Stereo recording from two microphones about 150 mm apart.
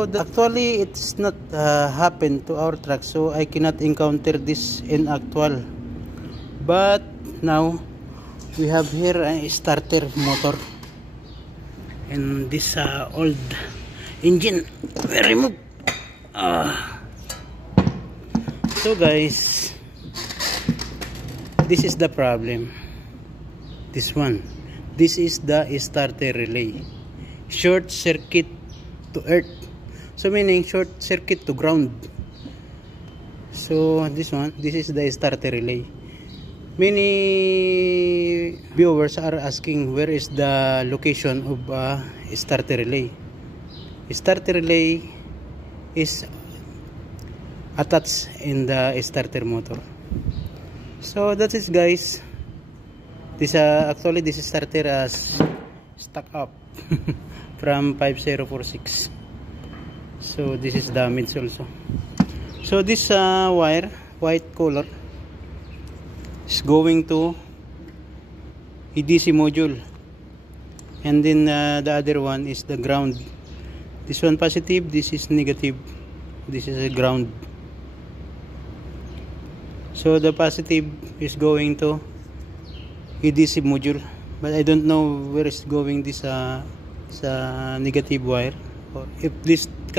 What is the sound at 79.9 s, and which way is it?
Speech, 15° right (ahead or behind).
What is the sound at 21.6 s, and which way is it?
Speech, 20° right (ahead or behind).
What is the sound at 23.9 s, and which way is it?
Speech, 20° right (ahead or behind).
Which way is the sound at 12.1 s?
15° right (ahead or behind).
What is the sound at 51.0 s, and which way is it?
Speech, 20° right (ahead or behind).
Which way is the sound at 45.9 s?
20° right (ahead or behind).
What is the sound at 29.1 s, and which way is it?
Speech, 20° right (ahead or behind).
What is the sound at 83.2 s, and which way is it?
A man's voice, 20° right (ahead or behind).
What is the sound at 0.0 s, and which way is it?
Speech, 20° right (ahead or behind).